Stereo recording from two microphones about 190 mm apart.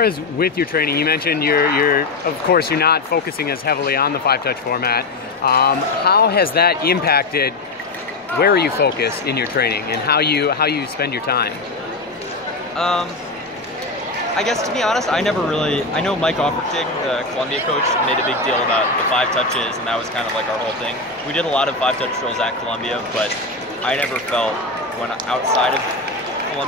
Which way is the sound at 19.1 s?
5° left (ahead or behind).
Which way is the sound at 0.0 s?
55° left (ahead or behind).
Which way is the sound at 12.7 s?
5° left (ahead or behind).